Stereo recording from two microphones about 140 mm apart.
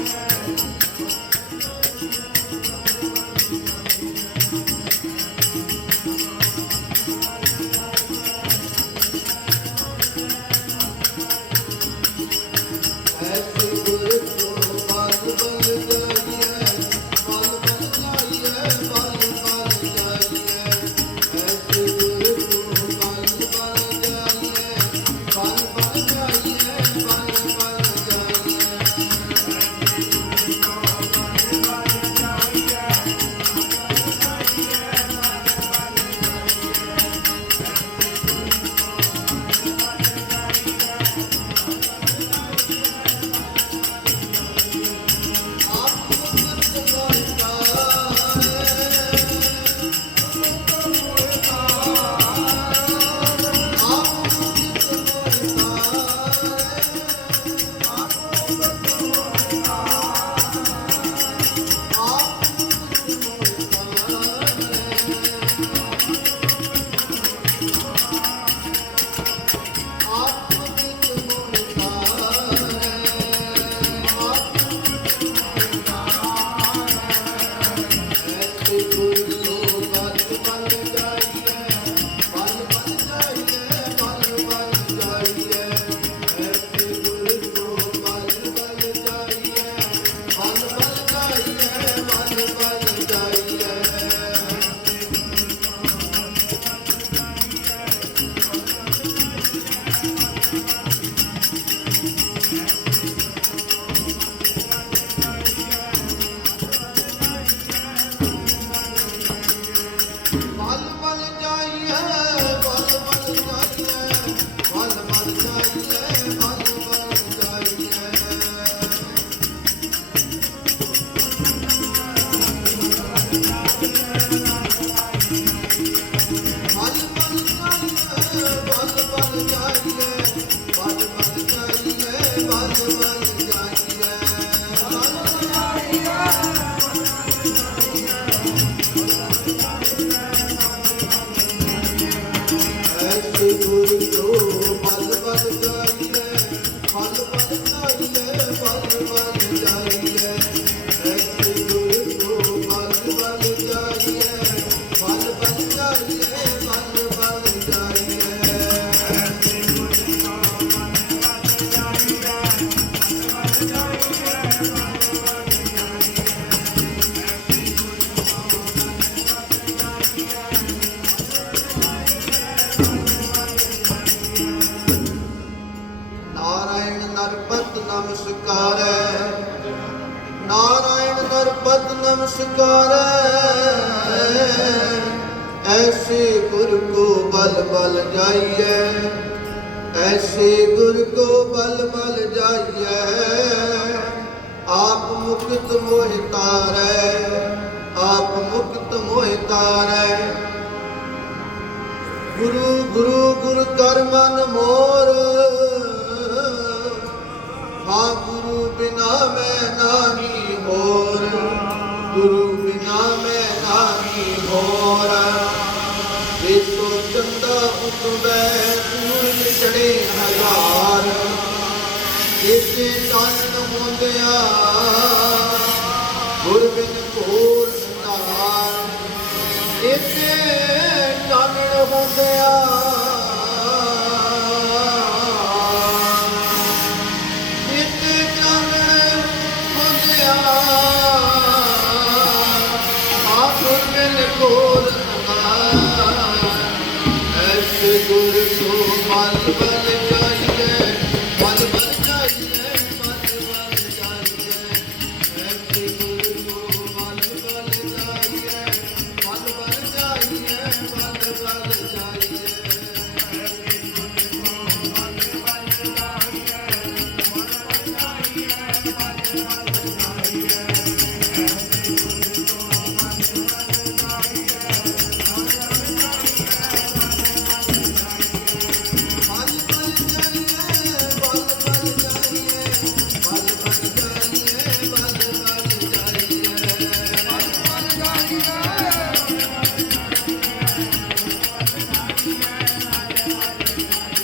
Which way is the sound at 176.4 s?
65° right (ahead or behind).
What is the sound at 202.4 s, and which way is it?
Music, 65° right (ahead or behind).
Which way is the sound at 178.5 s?
65° right (ahead or behind).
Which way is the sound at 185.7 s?
65° right (ahead or behind).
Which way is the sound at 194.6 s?
65° right (ahead or behind).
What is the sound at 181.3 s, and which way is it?
Music, 65° right (ahead or behind).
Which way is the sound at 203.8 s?
60° right (ahead or behind).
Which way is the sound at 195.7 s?
65° right (ahead or behind).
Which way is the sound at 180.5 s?
65° right (ahead or behind).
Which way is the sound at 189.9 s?
65° right (ahead or behind).